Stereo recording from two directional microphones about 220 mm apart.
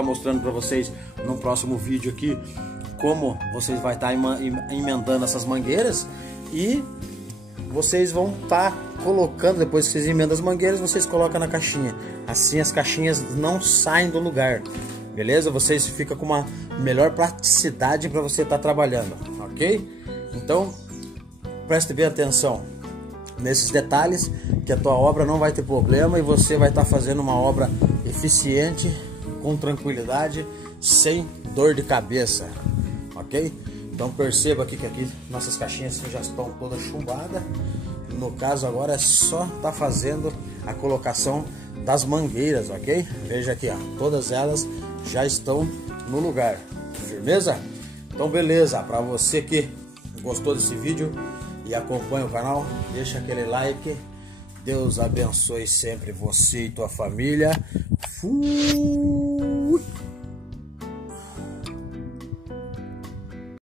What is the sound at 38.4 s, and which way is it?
Speech, 20° right (ahead or behind).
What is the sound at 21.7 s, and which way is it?
Speech, 20° right (ahead or behind).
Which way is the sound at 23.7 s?
20° right (ahead or behind).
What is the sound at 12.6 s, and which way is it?
Speech, 10° right (ahead or behind).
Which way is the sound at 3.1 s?
15° right (ahead or behind).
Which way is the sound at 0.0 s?
Centre (ahead or behind).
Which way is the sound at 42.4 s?
10° right (ahead or behind).